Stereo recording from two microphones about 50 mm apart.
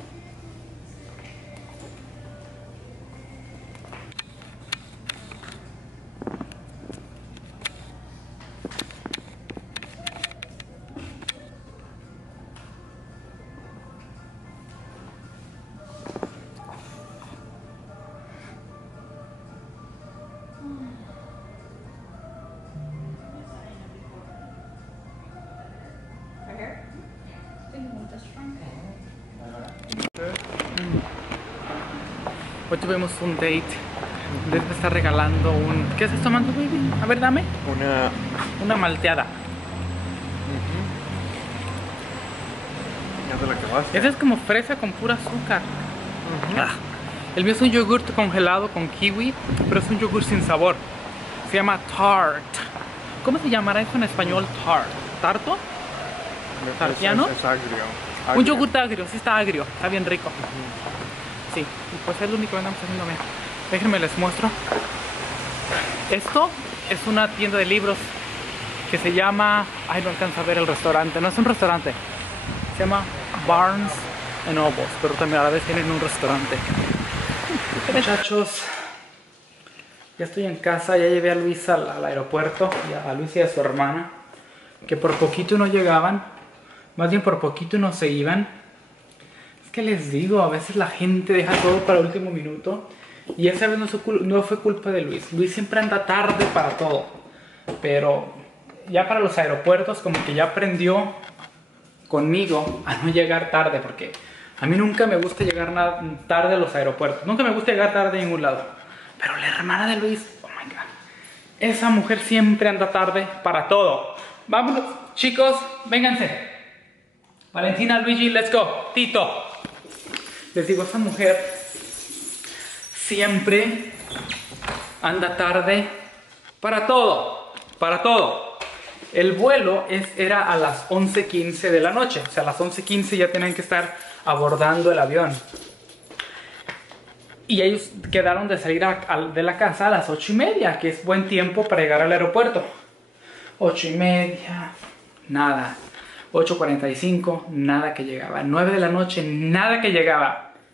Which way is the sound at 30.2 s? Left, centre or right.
Left.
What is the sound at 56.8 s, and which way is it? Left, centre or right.
Speech, centre.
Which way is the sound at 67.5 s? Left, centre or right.
Centre.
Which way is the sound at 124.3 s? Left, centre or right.
Centre.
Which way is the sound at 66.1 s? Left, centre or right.
Left.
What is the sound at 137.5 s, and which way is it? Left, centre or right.
Speech, centre.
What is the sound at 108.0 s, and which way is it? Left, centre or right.
A man's voice, centre.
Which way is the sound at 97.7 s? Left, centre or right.
Centre.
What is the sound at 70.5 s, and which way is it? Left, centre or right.
Speech, left.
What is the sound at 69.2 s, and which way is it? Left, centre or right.
Speech, left.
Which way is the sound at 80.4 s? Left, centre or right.
Centre.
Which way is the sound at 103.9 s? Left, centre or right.
Centre.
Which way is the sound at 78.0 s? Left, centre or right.
Centre.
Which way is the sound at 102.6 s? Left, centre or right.
Centre.